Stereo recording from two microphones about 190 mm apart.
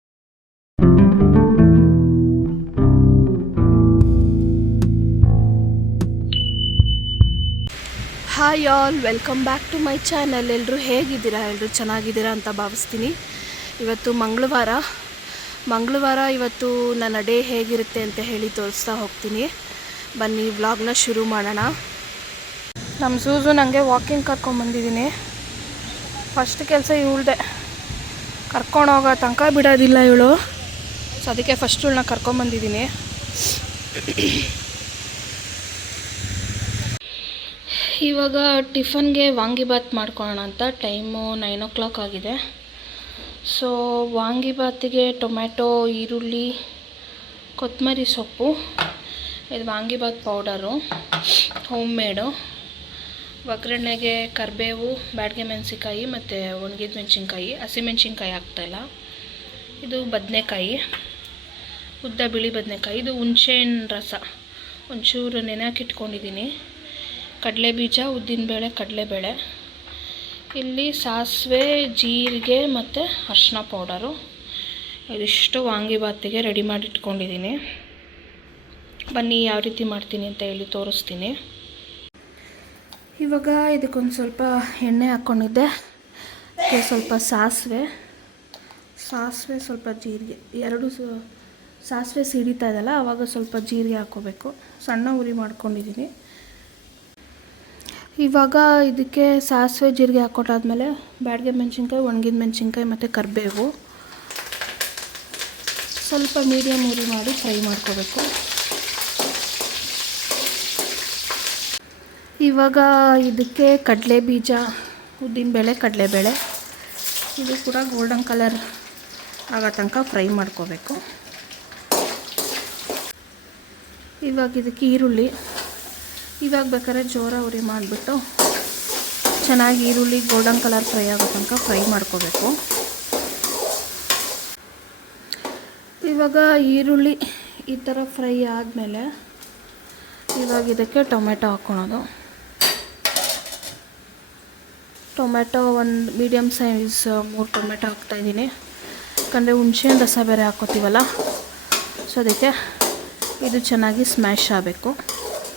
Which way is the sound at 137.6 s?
40° right (ahead or behind).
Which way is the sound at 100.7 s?
35° right (ahead or behind).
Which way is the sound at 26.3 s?
10° right (ahead or behind).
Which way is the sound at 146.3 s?
65° right (ahead or behind).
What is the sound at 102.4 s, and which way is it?
Speech, 50° right (ahead or behind).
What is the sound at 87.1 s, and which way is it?
Speech, 65° right (ahead or behind).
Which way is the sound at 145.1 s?
65° right (ahead or behind).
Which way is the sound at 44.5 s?
5° right (ahead or behind).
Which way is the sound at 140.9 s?
65° right (ahead or behind).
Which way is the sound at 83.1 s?
60° right (ahead or behind).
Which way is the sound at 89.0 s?
65° right (ahead or behind).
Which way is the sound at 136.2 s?
70° right (ahead or behind).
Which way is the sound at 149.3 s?
70° right (ahead or behind).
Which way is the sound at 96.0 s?
55° right (ahead or behind).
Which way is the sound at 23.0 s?
Centre (ahead or behind).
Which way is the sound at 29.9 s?
35° right (ahead or behind).